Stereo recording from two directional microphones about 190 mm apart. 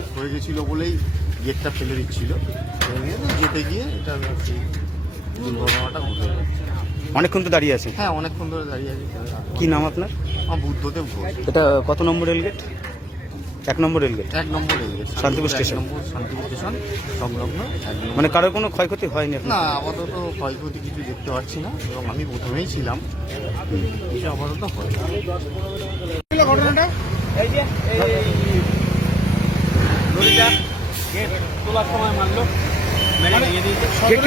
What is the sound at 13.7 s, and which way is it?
A man's voice, 15° left (ahead or behind).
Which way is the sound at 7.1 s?
10° left (ahead or behind).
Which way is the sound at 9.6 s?
15° left (ahead or behind).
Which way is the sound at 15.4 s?
15° left (ahead or behind).